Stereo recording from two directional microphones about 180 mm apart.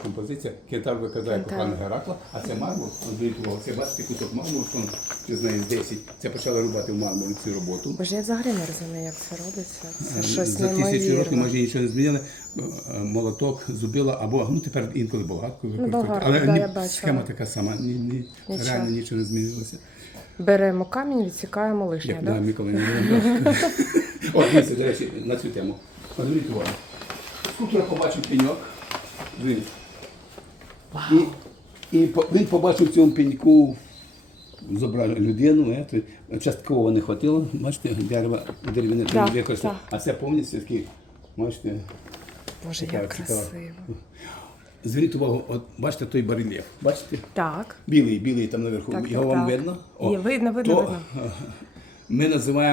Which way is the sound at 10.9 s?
60° right (ahead or behind).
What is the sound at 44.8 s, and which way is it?
Speech, 60° left (ahead or behind).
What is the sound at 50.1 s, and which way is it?
Speech, centre (ahead or behind).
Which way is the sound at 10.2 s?
5° right (ahead or behind).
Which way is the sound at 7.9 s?
15° right (ahead or behind).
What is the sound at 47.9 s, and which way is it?
A man's voice, 50° left (ahead or behind).